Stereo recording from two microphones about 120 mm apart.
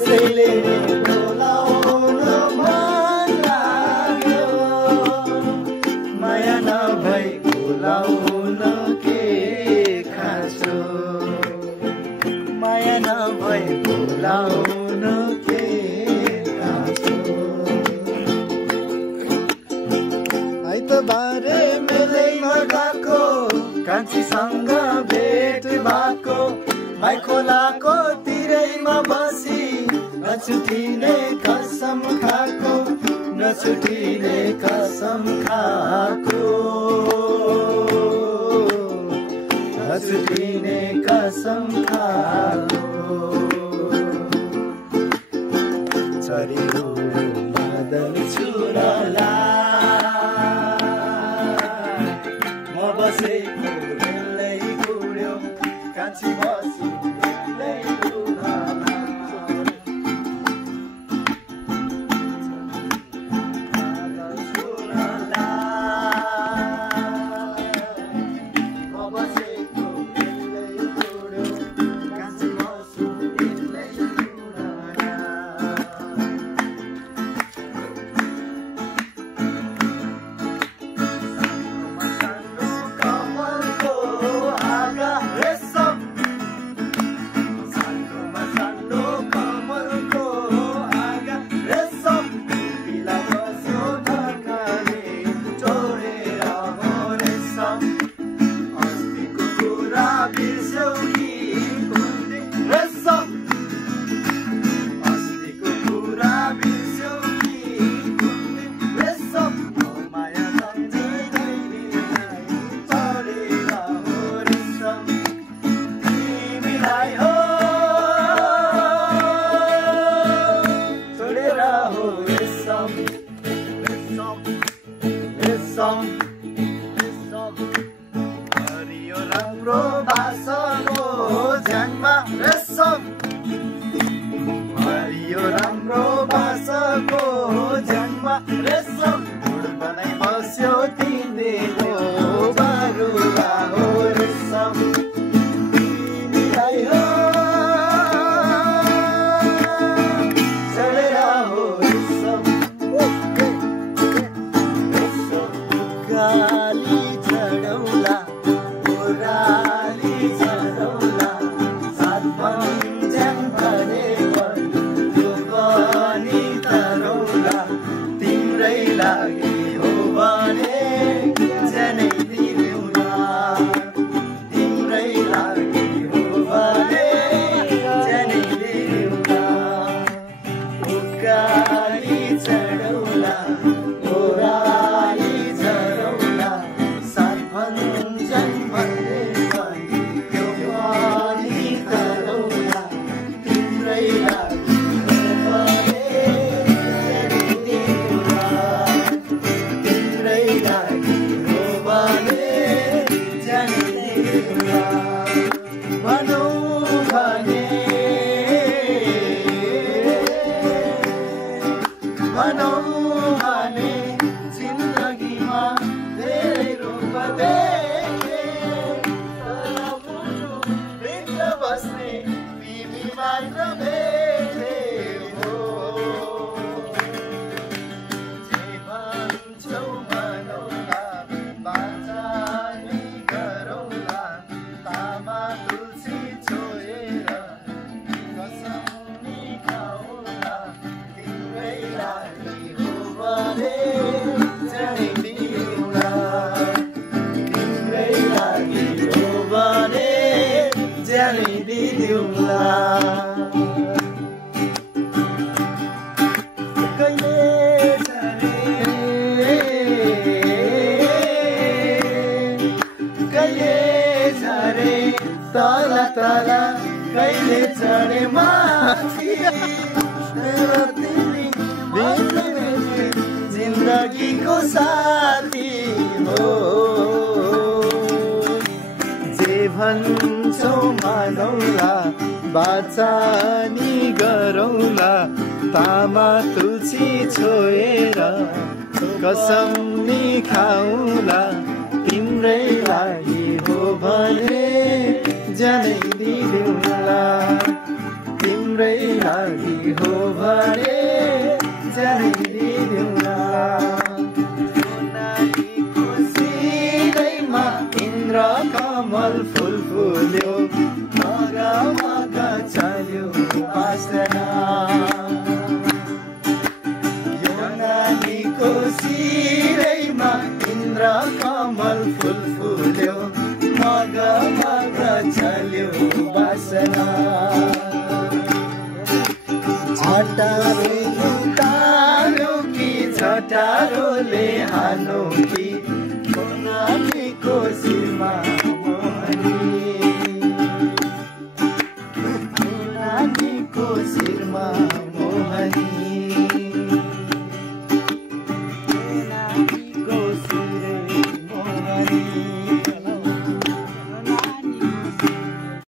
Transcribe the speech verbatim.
माया नभई बोलाउन के खाँचो माया नभई बोलाउन के खाँचो आइतबारे मेलैमा गएको कान्छीसँग भेट भएको भाइ खोलाको तिरैमा बसी नछुटिने कसम खाको नछुटिने कसम खाको नछुटिने कसम खाको चरिरो मदन छुराला म बसेको बेलै गुड्यो कान्छी बसी बेलै राम्रो बासको झ्याङमा रेशम हरियो राम्रो बासको झ्याङमा रेशम गुड बनाइ बस्यो तिमीको बारुवा हो रेशम तिमीलाई हो चढेर हो रेशम गाली चढौला ओराली चढौला सात पञ्चाङ भरे त्यो पनि तरौला तिम्रै लागि हो भने जनै दिउँला तिम्रै लागि हो भने उकाली चढवला ओराली झरवला सात भंजन भन्ने पनि त्यो पनि करौला तिम्रै लागि तिम्रै लागि हो भने जान्दिनुला भनौँ भने भनौँ भने जिन्दगीमा धेरै रूप देखे तर मुटु भित्र बस्ने तिमी मात्र भेटे हो जे भन्छौ भनौला बाचानी गरौला तामा तुलसी छोएर कसम खाउला तिम्रै लागि हो भने जान्दिनुला तिम्रै लागि हो भने जान्दिनुला कहिले जाने कहिले झरे तल तल कहिले चढे माथि तिमी जिन्दगीको साथी हो जे भन्छौ मानौला बाचानी गरौला तामा तुलसी छोएर कसम नि खाउला तिम्रै लागि हो भने जान्दिनुला तिम्रै लागि हो भने जान्दिनुला सोनालीको सिरैमा इन्द्र कमल फुल फुल्यो मगमग चल्यो वासना यो नानीको सिरैमा इन्द्र कमल फुल फुल्यो मगमग चल्यो वासना झटारोले तारो कि झटारोले हानो कि नानीको शिरमा मोहनी नानीको शिरमा मोहनी नानीको शिर मोहनी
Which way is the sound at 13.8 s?
10° right (ahead or behind).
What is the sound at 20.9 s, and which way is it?
Music, 35° left (ahead or behind).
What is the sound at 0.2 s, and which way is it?
Music, 20° left (ahead or behind).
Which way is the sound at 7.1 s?
10° left (ahead or behind).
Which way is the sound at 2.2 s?
30° left (ahead or behind).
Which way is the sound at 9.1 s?
15° left (ahead or behind).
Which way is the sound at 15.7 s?
25° left (ahead or behind).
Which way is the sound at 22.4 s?
30° left (ahead or behind).